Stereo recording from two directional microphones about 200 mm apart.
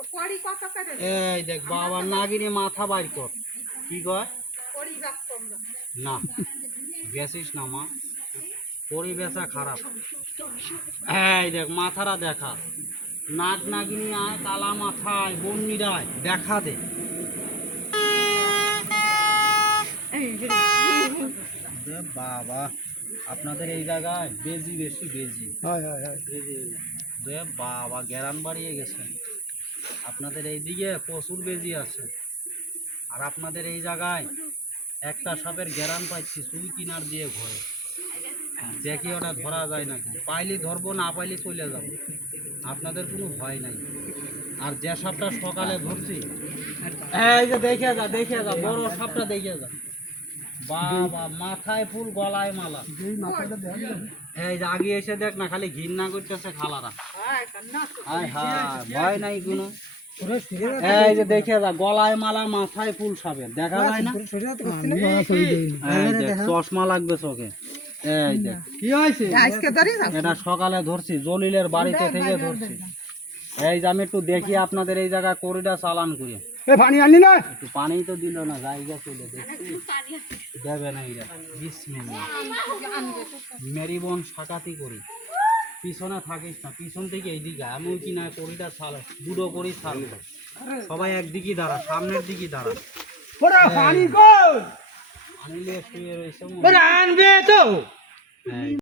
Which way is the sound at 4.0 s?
10° left (ahead or behind).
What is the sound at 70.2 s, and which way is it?
Speech, 5° right (ahead or behind).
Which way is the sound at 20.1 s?
40° right (ahead or behind).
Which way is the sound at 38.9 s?
Centre (ahead or behind).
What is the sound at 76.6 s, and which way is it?
Speech, 55° left (ahead or behind).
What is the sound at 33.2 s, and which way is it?
Speech, 5° left (ahead or behind).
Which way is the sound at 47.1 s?
5° left (ahead or behind).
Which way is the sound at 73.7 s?
10° right (ahead or behind).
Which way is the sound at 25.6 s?
60° left (ahead or behind).